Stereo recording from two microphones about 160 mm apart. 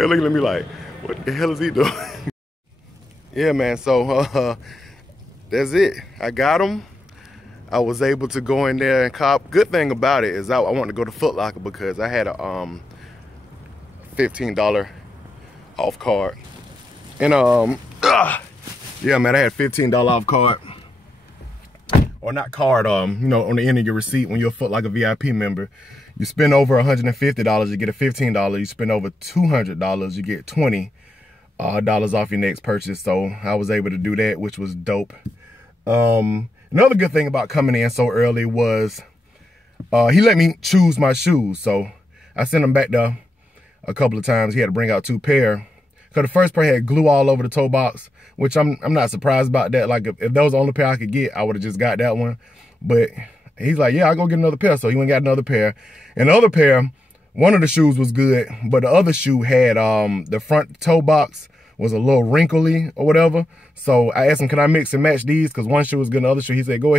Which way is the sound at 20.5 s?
35° left (ahead or behind).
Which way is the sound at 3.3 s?
Centre (ahead or behind).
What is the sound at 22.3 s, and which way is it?
Speech, 5° left (ahead or behind).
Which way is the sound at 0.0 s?
Centre (ahead or behind).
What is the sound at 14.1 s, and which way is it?
Speech, 5° right (ahead or behind).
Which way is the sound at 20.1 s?
40° left (ahead or behind).